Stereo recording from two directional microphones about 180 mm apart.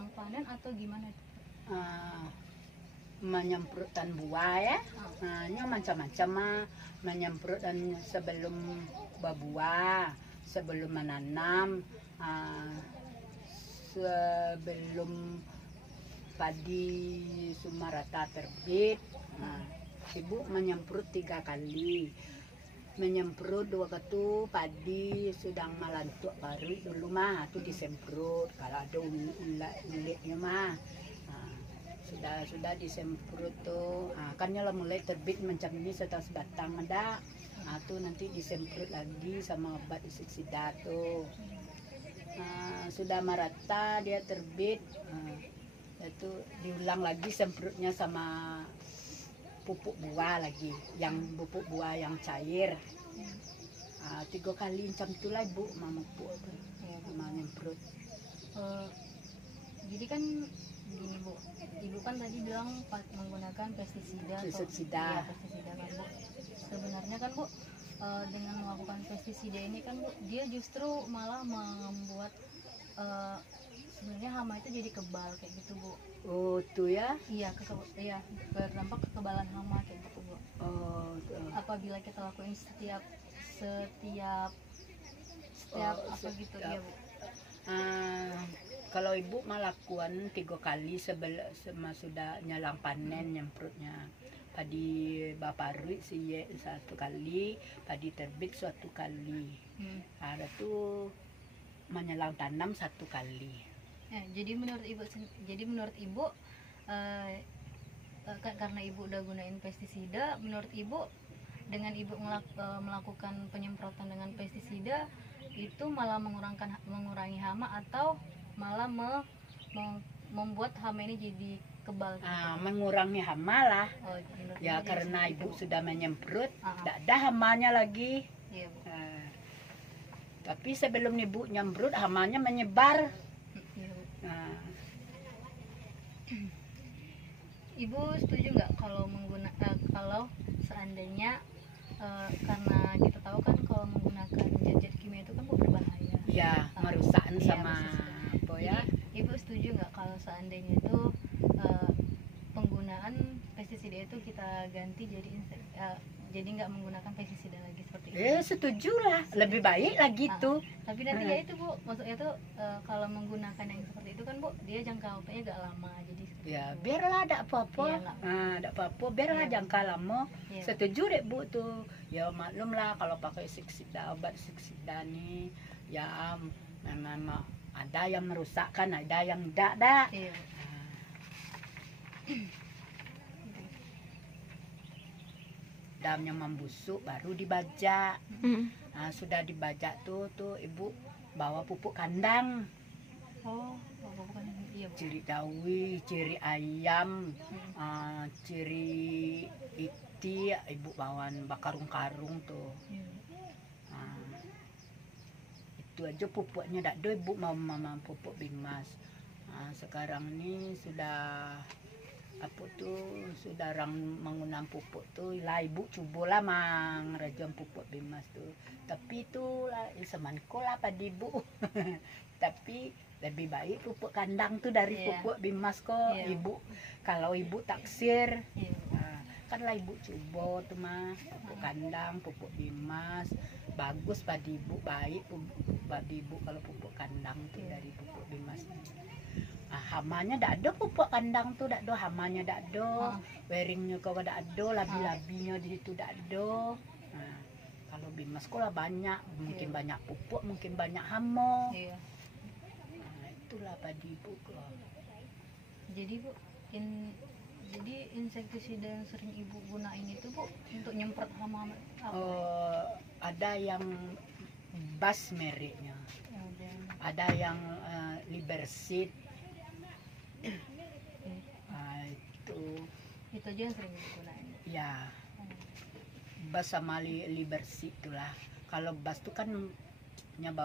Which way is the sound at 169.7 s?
20° left (ahead or behind).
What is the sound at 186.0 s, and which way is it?
A man's voice, 20° left (ahead or behind).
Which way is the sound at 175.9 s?
25° left (ahead or behind).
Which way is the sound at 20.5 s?
20° left (ahead or behind).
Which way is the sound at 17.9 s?
15° left (ahead or behind).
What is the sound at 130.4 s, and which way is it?
Speech, 25° left (ahead or behind).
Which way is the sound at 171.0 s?
20° left (ahead or behind).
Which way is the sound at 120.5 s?
10° right (ahead or behind).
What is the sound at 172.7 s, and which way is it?
Speech, 25° left (ahead or behind).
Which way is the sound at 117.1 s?
5° right (ahead or behind).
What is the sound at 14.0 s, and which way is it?
A woman's voice, 20° left (ahead or behind).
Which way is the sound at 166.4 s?
20° left (ahead or behind).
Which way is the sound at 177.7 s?
30° left (ahead or behind).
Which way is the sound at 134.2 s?
25° left (ahead or behind).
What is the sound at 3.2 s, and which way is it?
A woman's voice, 20° left (ahead or behind).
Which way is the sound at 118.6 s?
15° right (ahead or behind).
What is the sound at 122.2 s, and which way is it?
Speech, 25° left (ahead or behind).